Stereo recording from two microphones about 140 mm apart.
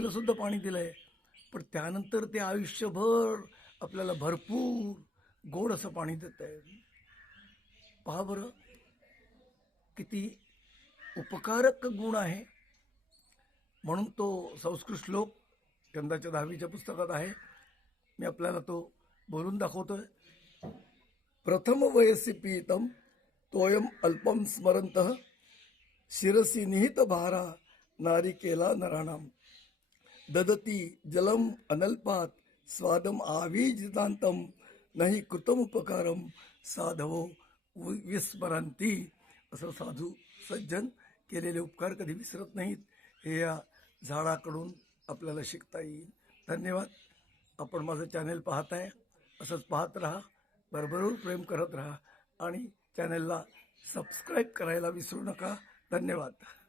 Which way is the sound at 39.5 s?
25° left (ahead or behind).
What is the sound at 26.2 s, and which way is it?
Speech, 30° left (ahead or behind).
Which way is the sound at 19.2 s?
10° left (ahead or behind).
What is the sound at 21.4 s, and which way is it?
Speech, 30° left (ahead or behind).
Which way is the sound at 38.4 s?
15° left (ahead or behind).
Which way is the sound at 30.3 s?
35° left (ahead or behind).